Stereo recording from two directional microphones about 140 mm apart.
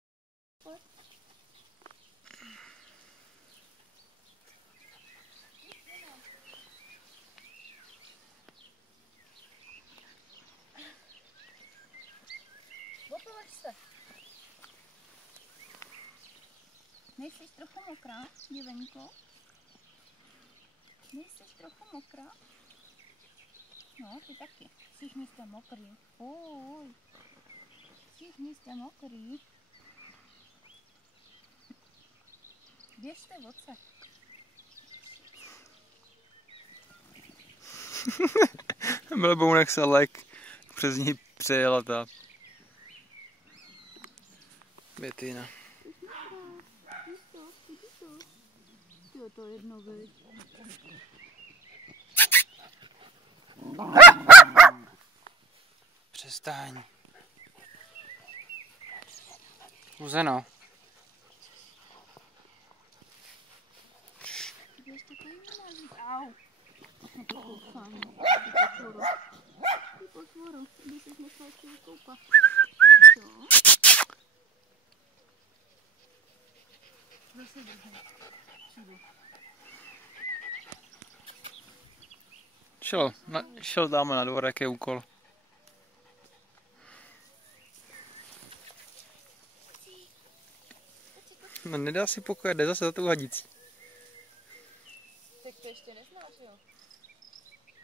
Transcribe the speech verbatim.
Готовишся? Nejsi trochu mokrá, děvenko? Nejsi trochu mokrá? No, ty taky. Všichni jste mokrý. Fuj. Všichni jste mokrý. Běžte odsaď. Byl bounek se lek. Přes ní přejela ta Bettina. Jo, to jedno veď. Přestaň. Uzeno. Běž takový malý. Au. Je to koufám. Ty potvoru. Ty jsi nechal ještě koupat. Co? Zase držej. Přijdu. Šel, na, šel dáme na dvor, jaký je úkol. No nedá si pokoj, jde zase za tou hadicí. Tak to ještě neznáš, jo?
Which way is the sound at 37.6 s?
20° left (ahead or behind).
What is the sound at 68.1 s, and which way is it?
Speech, 45° right (ahead or behind).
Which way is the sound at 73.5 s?
10° left (ahead or behind).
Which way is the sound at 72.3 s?
15° left (ahead or behind).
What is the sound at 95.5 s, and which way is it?
Speech, 40° right (ahead or behind).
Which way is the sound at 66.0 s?
50° left (ahead or behind).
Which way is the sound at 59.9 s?
10° right (ahead or behind).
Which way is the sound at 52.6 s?
35° right (ahead or behind).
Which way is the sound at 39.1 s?
15° left (ahead or behind).